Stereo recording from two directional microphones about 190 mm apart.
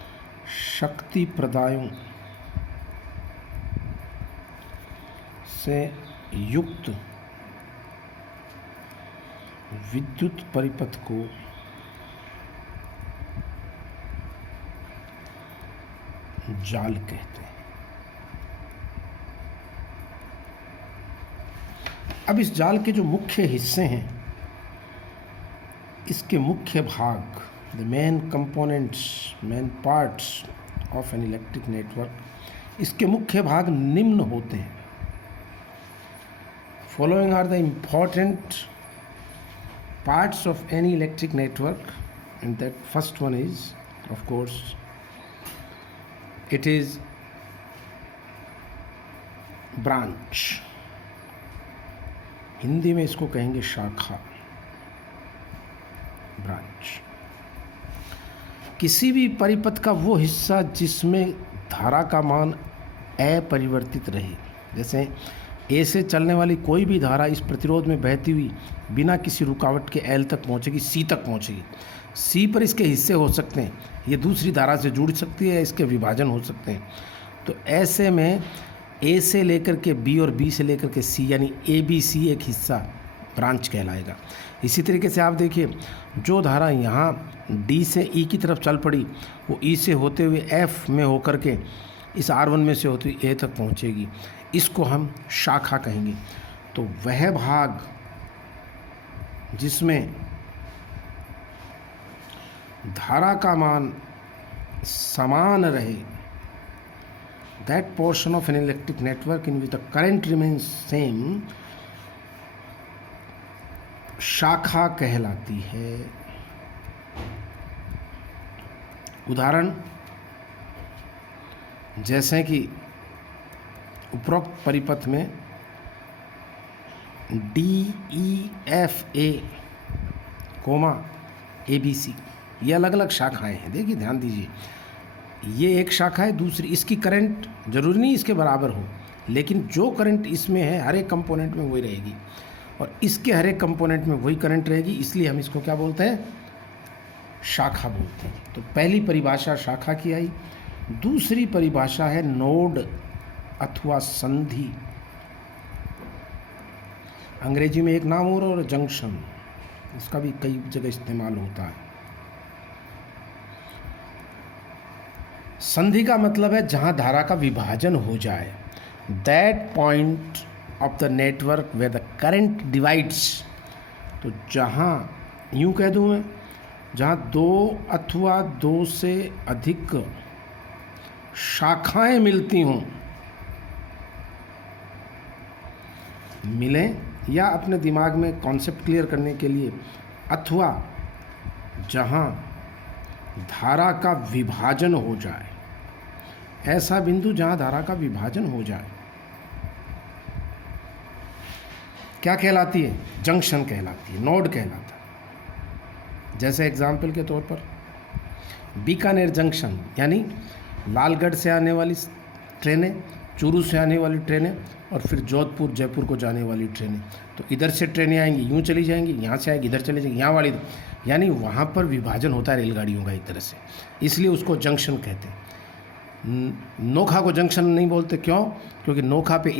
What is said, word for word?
शक्ति प्रदायों से युक्त विद्युत परिपथ को जाल कहते हैं। अब इस जाल के जो मुख्य हिस्से हैं, इसके मुख्य भाग, the main components, main parts of an electric network, इसके मुख्य भाग निम्न होते हैं। Following are the important parts of any electric network, and that first one is of course it is branch, Hindi में इसको कहेंगे शाखा, ब्रांच। किसी भी परिपथ का वो हिस्सा जिसमें धारा का मान अपरिवर्तित रहे, जैसे ए से चलने वाली कोई भी धारा इस प्रतिरोध में बहती हुई बिना किसी रुकावट के एल तक पहुंचेगी, सी तक पहुंचेगी। सी पर इसके हिस्से हो सकते हैं, ये दूसरी धारा से जुड़ सकती है, इसके विभाजन हो सकते हैं। तो ऐसे में ए से लेकर के बी और बी से लेकर के सी, यानी ए बी सी एक हिस्सा ब्रांच कहलाएगा। इसी तरीके से आप देखिए, जो धारा यहाँ डी से ई की तरफ चल पड़ी, वो ई से होते हुए एफ में होकर के इस आर वन में से होते हुए ए तक पहुँचेगी, इसको हम शाखा कहेंगे। तो वह भाग जिसमें धारा का मान समान रहे, that portion of an electric network in which the current remains same, शाखा कहलाती है। उदाहरण जैसे कि उपरोक्त परिपथ में D E F A coma A B C, ये अलग अलग शाखाएं हैं। देखिए, ध्यान दीजिए, ये एक शाखा है, दूसरी, इसकी करंट जरूरी नहीं इसके बराबर हो, लेकिन जो करंट इसमें है हर एक कंपोनेंट में वही रहेगी, और इसके हर एक कंपोनेंट में वही करंट रहेगी, इसलिए हम इसको क्या बोलते हैं? शाखा बोलते हैं। तो पहली परिभाषा शाखा की आई। दूसरी परिभाषा है नोड अथवा संधि, अंग्रेजी में एक नाम और, और जंक्शन, इसका भी कई जगह इस्तेमाल होता है। संधि का मतलब है जहां धारा का विभाजन हो जाए, that point of the network where the current divides. तो जहां, यूं कह दूं मैं, जहां दो अथवा दो से अधिक शाखाएं मिलती हों, मिलें, या अपने दिमाग में कॉन्सेप्ट क्लियर करने के लिए, अथवा जहां धारा का विभाजन हो जाए, ऐसा बिंदु जहां धारा का विभाजन हो जाए, क्या कहलाती है? जंक्शन कहलाती है, नोड कहलाता है। जैसे एग्जाम्पल के तौर पर बीकानेर जंक्शन, यानी लालगढ़ से आने वाली ट्रेनें, चूरू से आने वाली ट्रेनें, और फिर जोधपुर जयपुर को जाने वाली ट्रेनें। तो इधर से ट्रेनें आएंगी, यूं चली जाएंगी, यहाँ से आएगी, इधर चली जाएंगी, यहाँ वाली, यानी वहाँ पर विभाजन होता है रेलगाड़ियों का एक तरह से, इसलिए उसको जंक्शन कहते हैं। नोखा को जंक्शन नहीं बोलते, क्यों? क्योंकि नोखा पे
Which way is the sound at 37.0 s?
50° left (ahead or behind).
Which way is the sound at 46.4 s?
60° left (ahead or behind).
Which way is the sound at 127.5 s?
50° left (ahead or behind).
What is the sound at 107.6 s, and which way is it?
A man's voice, 50° left (ahead or behind).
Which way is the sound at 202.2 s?
50° left (ahead or behind).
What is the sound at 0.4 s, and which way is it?
Speech, 40° left (ahead or behind).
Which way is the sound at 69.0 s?
45° left (ahead or behind).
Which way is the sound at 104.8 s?
55° left (ahead or behind).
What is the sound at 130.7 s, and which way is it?
Speech, 50° left (ahead or behind).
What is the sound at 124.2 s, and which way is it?
Speech, 50° left (ahead or behind).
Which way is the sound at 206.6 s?
50° left (ahead or behind).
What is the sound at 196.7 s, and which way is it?
Speech, 50° left (ahead or behind).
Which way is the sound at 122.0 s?
50° left (ahead or behind).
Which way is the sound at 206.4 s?
50° left (ahead or behind).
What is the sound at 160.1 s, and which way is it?
Speech, 50° left (ahead or behind).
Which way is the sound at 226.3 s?
55° left (ahead or behind).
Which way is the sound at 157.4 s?
50° left (ahead or behind).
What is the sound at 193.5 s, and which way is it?
Speech, 50° left (ahead or behind).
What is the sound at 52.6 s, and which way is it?
Speech, 45° left (ahead or behind).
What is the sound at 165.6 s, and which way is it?
Speech, 50° left (ahead or behind).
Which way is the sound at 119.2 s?
50° left (ahead or behind).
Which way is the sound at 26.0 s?
45° left (ahead or behind).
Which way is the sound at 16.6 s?
40° left (ahead or behind).